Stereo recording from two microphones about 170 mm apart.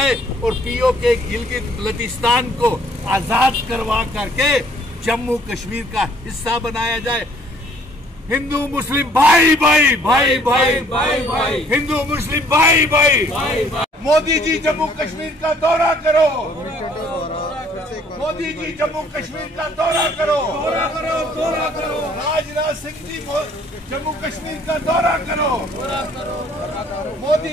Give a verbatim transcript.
और पीओके गिलगित बल्तिस्तान को आजाद करवा करके जम्मू कश्मीर का हिस्सा बनाया जाए। हिंदू मुस्लिम भाई भाई भाई भाई भाई भाई हिंदू मुस्लिम भाई भाई मोदी जी जम्मू कश्मीर का दौरा करो, मोदी जी जम्मू कश्मीर का दौरा करो, दौरा करो दौरा करो राजनाथ सिंह जी जम्मू कश्मीर का दौरा करो, मोदी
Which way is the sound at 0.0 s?
5° right (ahead or behind).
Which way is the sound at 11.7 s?
10° right (ahead or behind).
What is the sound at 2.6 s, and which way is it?
Speech, 10° right (ahead or behind).